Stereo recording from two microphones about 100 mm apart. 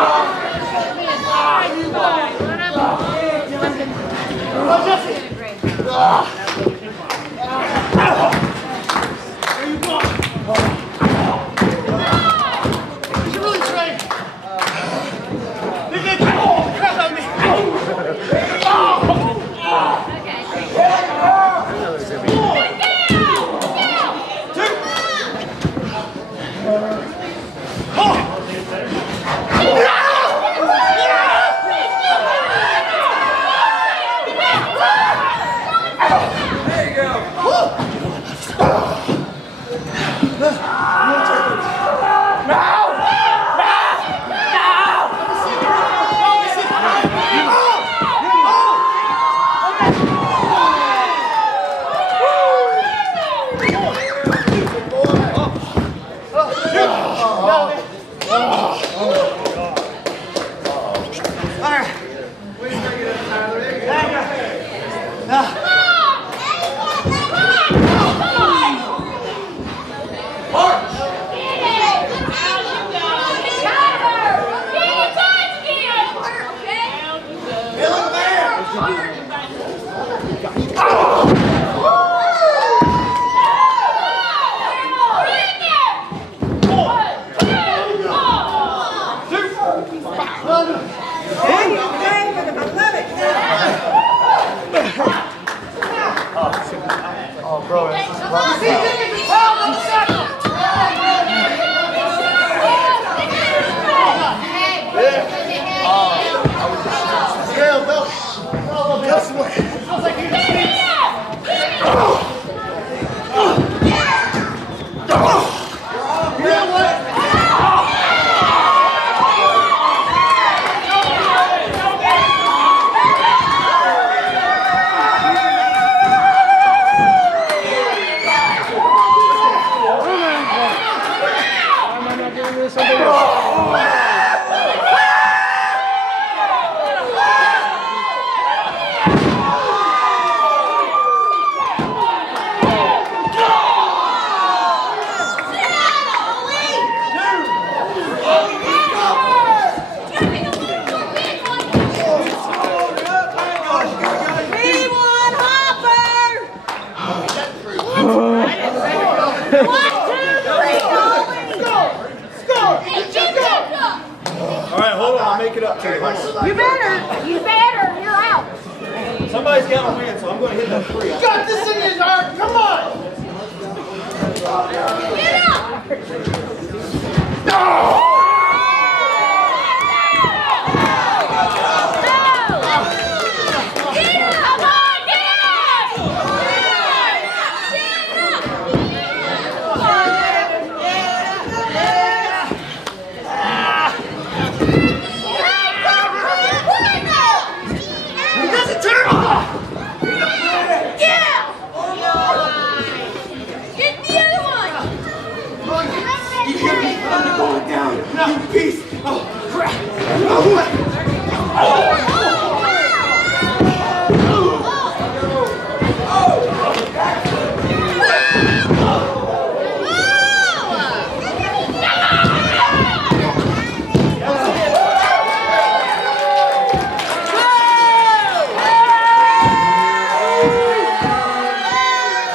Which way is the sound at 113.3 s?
Centre (ahead or behind).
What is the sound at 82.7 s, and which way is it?
Crowd, centre (ahead or behind).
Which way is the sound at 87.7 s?
5° right (ahead or behind).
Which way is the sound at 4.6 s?
Centre (ahead or behind).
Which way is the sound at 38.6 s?
Centre (ahead or behind).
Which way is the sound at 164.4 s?
Centre (ahead or behind).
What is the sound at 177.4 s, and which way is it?
Crowd, centre (ahead or behind).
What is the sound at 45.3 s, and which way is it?
Chatter, 25° left (ahead or behind).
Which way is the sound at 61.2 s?
Centre (ahead or behind).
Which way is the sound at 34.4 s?
5° right (ahead or behind).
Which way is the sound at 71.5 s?
5° right (ahead or behind).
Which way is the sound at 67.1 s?
Centre (ahead or behind).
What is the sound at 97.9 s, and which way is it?
Chatter, centre (ahead or behind).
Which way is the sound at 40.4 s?
30° left (ahead or behind).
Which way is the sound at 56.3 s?
Centre (ahead or behind).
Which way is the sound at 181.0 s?
25° left (ahead or behind).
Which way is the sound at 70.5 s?
5° right (ahead or behind).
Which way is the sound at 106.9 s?
5° right (ahead or behind).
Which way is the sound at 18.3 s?
Centre (ahead or behind).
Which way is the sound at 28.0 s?
Centre (ahead or behind).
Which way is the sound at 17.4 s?
10° left (ahead or behind).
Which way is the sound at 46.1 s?
5° left (ahead or behind).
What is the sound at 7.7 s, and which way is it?
Slam, centre (ahead or behind).